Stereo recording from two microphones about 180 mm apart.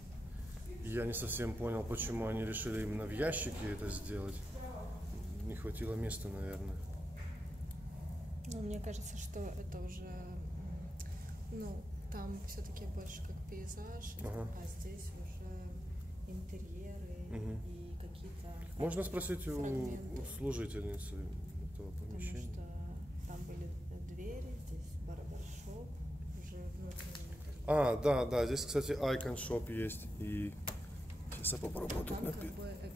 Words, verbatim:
Я не совсем понял, почему они решили именно в ящике это сделать. Не хватило места, наверное. Ну, мне кажется, что это уже, ну, там все-таки больше как пейзаж, ага. а здесь уже интерьеры угу. и какие-то... Можно спросить фрагменты. У служительницы этого помещения? Потому что там были двери, здесь барбершоп, уже внутренний интерьер. А, да, да, здесь, кстати, Icon Shop есть, и сейчас я попробую тут написать.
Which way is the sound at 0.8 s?
10° right (ahead or behind).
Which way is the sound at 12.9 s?
50° right (ahead or behind).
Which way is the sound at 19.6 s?
45° right (ahead or behind).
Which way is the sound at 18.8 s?
10° right (ahead or behind).